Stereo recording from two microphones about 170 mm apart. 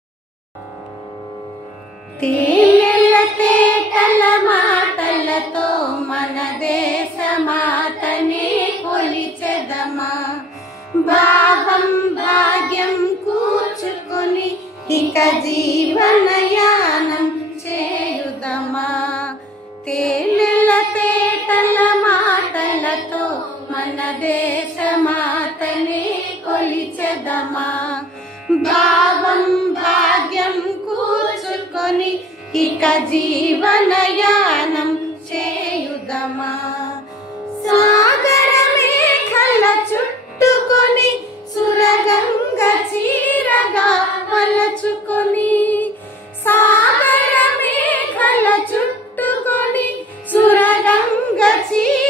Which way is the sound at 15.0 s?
20° left (ahead or behind).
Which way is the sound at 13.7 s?
20° left (ahead or behind).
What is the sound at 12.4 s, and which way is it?
Child singing, 10° left (ahead or behind).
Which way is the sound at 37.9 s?
20° left (ahead or behind).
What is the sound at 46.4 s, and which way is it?
Female singing, 10° left (ahead or behind).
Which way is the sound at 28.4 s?
Centre (ahead or behind).